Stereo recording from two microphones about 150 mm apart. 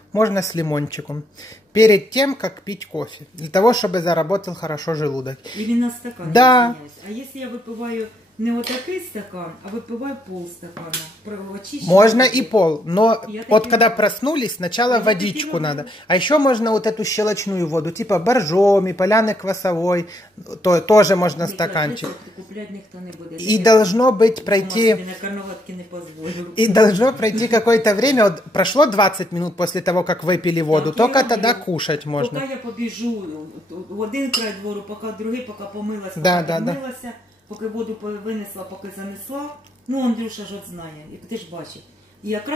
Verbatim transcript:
Можно с лимончиком. Перед тем, как пить кофе. Для того, чтобы заработал хорошо желудок. Именно стакан? Да. А если я выпиваю не вот такой стакан, а выпиваю полстакана? Можно и пол. Но я вот когда не... проснулись, сначала а водичку надо. А еще можно вот эту щелочную воду. Типа боржоми, поляны квасовой. То, тоже можно не стаканчик. И должно быть пройти... И должно пройти какое-то время. Вот прошло двадцать минут после того, как выпили воду. Так, только тогда роблю. Кушать можно. Пока я побежу в один край двору, пока другий, пока помилась, да, пока да, помилася, да. Поки воду винесла, поки занесла. Ну, Андрюша ж от знає, як ти ж бачиш. І якраз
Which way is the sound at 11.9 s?
25° left (ahead or behind).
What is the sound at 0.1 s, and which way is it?
Speech, 20° left (ahead or behind).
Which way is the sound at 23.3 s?
30° left (ahead or behind).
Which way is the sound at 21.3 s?
25° left (ahead or behind).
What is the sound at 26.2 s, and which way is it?
Speech, 35° left (ahead or behind).